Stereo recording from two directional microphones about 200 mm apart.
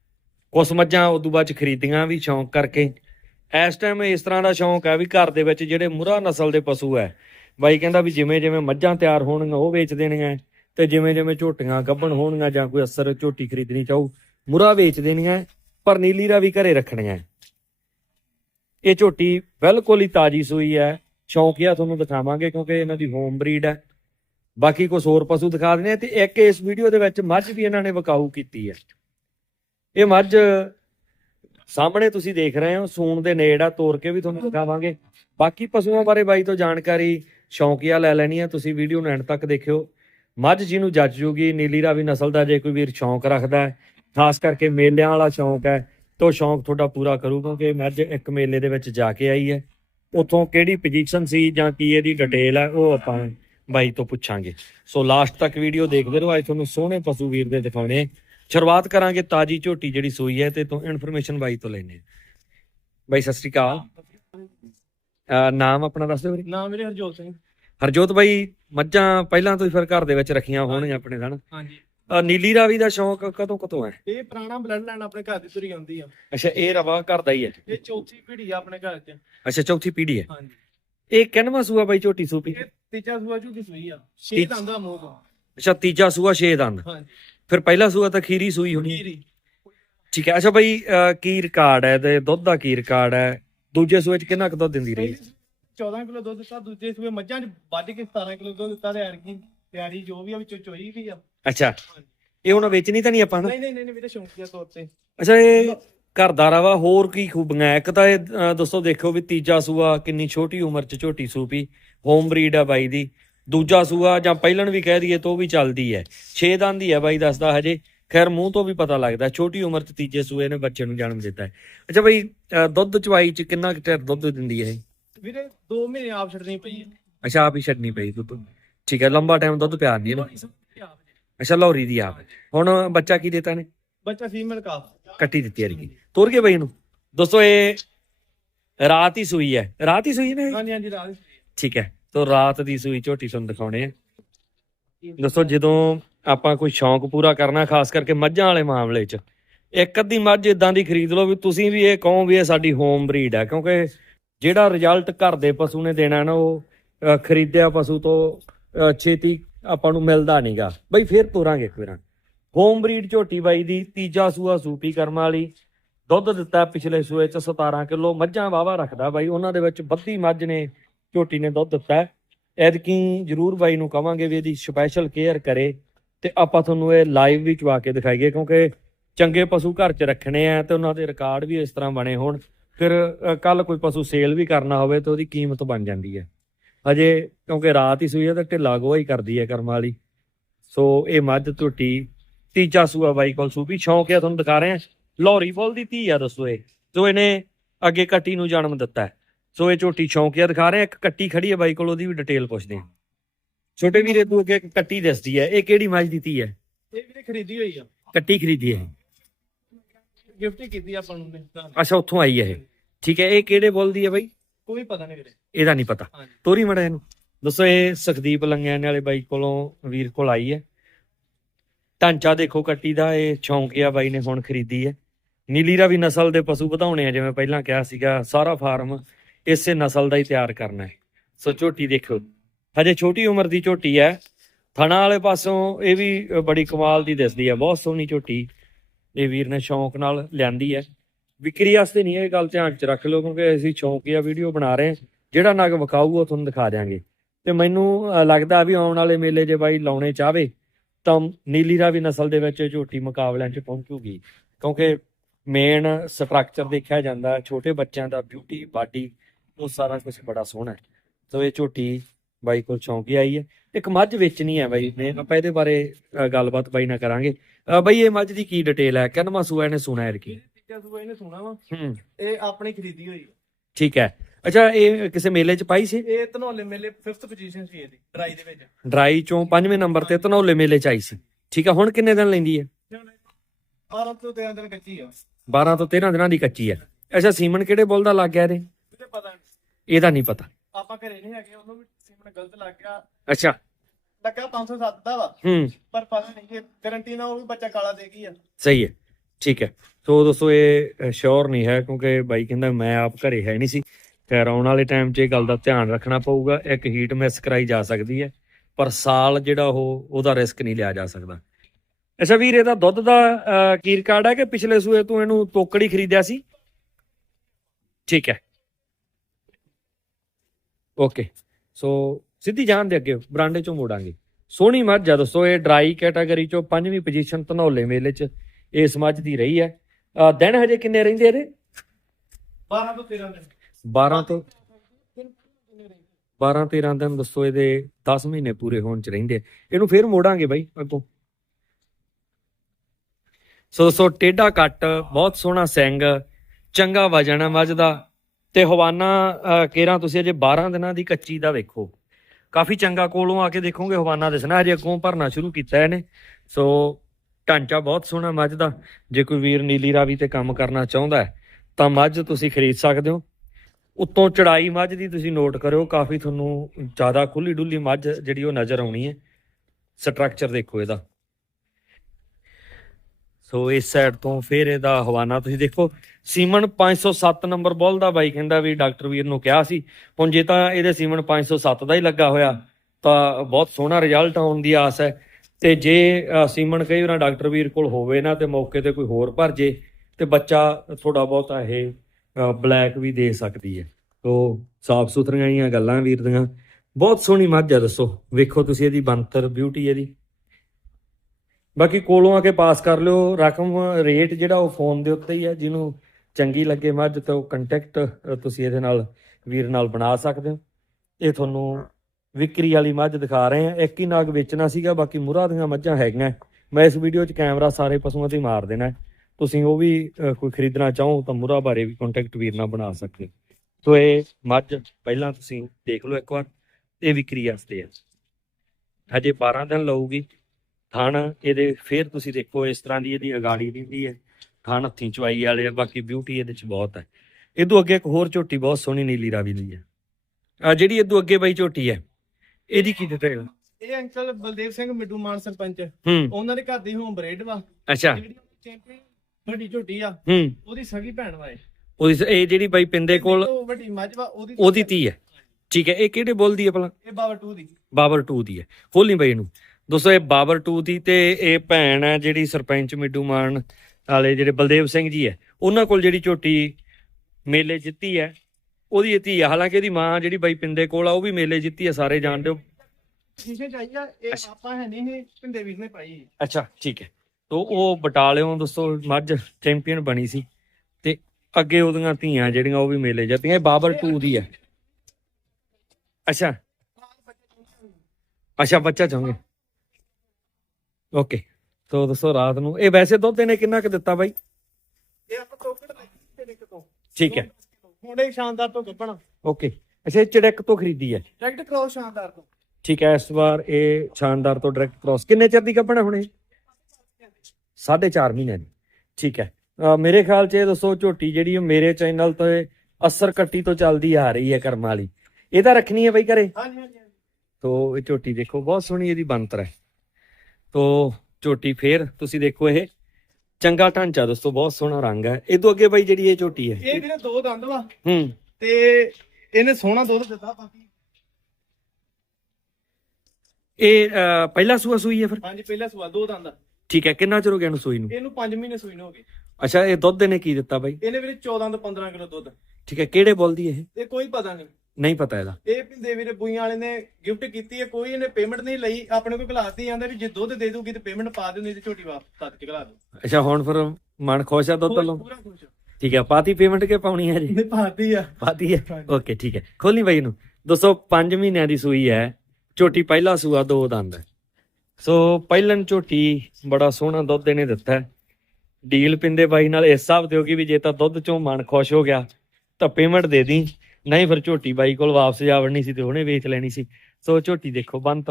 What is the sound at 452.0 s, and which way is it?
Speech, centre (ahead or behind).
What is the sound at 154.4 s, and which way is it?
Speech, 5° right (ahead or behind).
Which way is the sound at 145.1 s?
10° right (ahead or behind).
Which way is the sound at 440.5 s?
Centre (ahead or behind).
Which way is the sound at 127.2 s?
15° right (ahead or behind).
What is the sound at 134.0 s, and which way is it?
Speech, centre (ahead or behind).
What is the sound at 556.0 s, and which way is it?
A man's voice, 10° right (ahead or behind).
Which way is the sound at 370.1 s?
Centre (ahead or behind).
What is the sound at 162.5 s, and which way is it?
A man's voice, 15° right (ahead or behind).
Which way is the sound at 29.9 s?
5° right (ahead or behind).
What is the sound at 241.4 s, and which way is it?
A man's voice, 5° right (ahead or behind).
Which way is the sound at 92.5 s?
10° right (ahead or behind).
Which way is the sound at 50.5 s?
10° right (ahead or behind).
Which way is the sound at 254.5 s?
5° right (ahead or behind).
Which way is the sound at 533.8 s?
Centre (ahead or behind).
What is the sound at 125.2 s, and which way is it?
Speech, centre (ahead or behind).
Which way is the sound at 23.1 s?
5° right (ahead or behind).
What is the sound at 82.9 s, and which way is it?
Speech, 60° right (ahead or behind).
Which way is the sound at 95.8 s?
Centre (ahead or behind).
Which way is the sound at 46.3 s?
Centre (ahead or behind).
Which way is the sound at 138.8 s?
Centre (ahead or behind).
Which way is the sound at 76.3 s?
10° left (ahead or behind).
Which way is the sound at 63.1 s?
Centre (ahead or behind).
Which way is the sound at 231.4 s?
Centre (ahead or behind).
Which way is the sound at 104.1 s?
5° right (ahead or behind).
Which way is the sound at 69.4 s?
Centre (ahead or behind).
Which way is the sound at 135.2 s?
15° right (ahead or behind).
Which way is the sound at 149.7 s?
Centre (ahead or behind).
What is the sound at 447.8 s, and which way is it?
Speech, centre (ahead or behind).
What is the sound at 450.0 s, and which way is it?
Speech, centre (ahead or behind).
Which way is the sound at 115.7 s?
Centre (ahead or behind).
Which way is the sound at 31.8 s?
5° right (ahead or behind).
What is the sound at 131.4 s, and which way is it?
Speech, 15° right (ahead or behind).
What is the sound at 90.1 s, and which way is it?
Speech, centre (ahead or behind).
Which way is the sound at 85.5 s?
Centre (ahead or behind).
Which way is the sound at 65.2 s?
Centre (ahead or behind).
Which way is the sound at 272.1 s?
15° right (ahead or behind).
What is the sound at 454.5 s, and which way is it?
Speech, centre (ahead or behind).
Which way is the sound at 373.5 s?
Centre (ahead or behind).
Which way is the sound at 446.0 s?
Centre (ahead or behind).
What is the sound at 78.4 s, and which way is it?
Speech, 10° right (ahead or behind).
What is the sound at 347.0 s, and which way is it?
A man's voice, centre (ahead or behind).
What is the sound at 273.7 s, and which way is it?
A man's voice, centre (ahead or behind).